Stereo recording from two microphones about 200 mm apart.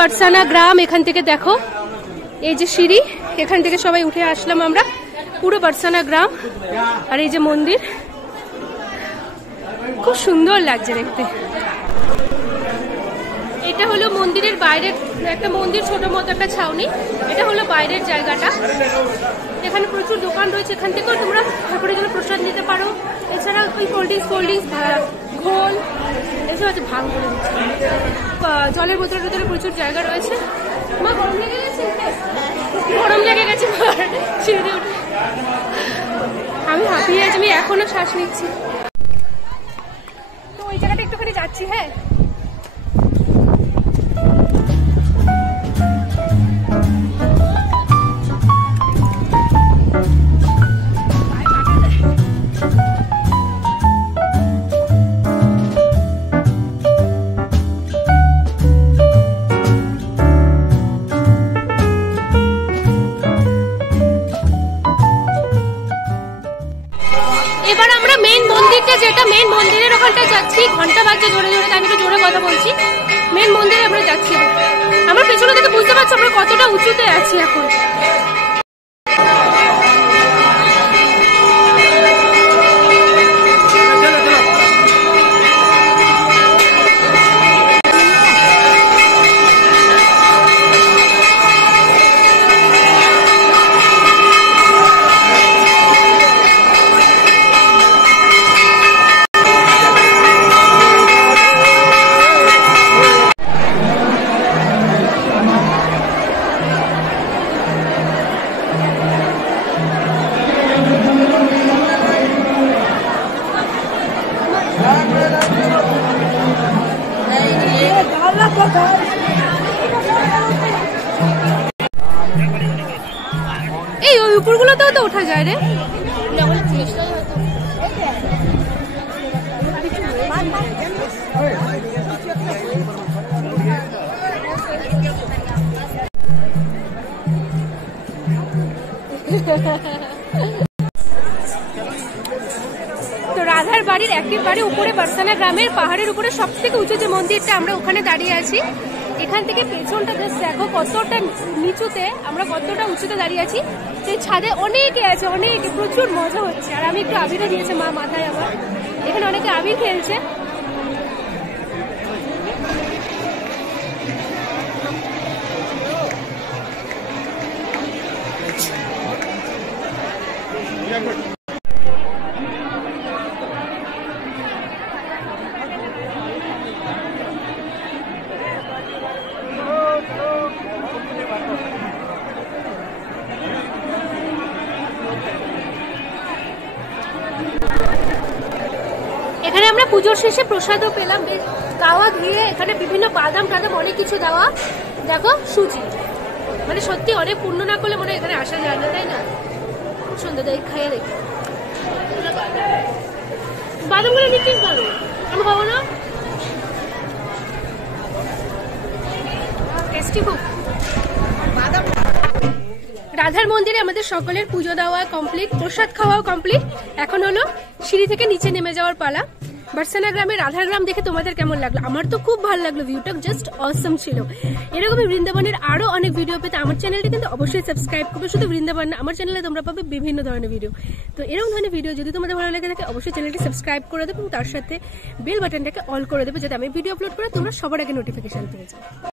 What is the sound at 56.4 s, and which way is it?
Music, centre (ahead or behind).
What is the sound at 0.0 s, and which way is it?
A woman's voice, 5° left (ahead or behind).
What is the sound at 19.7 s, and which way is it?
Speech, 15° left (ahead or behind).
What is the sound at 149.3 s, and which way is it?
A woman's voice, 10° left (ahead or behind).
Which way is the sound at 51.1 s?
Centre (ahead or behind).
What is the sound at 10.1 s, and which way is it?
A woman's voice, 5° left (ahead or behind).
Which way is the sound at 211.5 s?
50° right (ahead or behind).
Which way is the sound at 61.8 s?
Centre (ahead or behind).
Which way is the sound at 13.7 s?
5° left (ahead or behind).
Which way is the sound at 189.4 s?
Centre (ahead or behind).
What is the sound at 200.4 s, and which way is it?
Speech, centre (ahead or behind).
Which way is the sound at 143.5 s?
10° left (ahead or behind).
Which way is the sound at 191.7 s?
15° left (ahead or behind).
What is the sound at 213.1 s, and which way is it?
Speech, 5° left (ahead or behind).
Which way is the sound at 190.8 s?
15° left (ahead or behind).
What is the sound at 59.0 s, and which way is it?
Music, 30° right (ahead or behind).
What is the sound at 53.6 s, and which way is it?
Music, centre (ahead or behind).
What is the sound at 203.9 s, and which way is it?
A woman's voice, 5° left (ahead or behind).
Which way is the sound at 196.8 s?
Centre (ahead or behind).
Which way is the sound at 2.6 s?
5° left (ahead or behind).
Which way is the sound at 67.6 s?
Centre (ahead or behind).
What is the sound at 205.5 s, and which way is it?
Speech, centre (ahead or behind).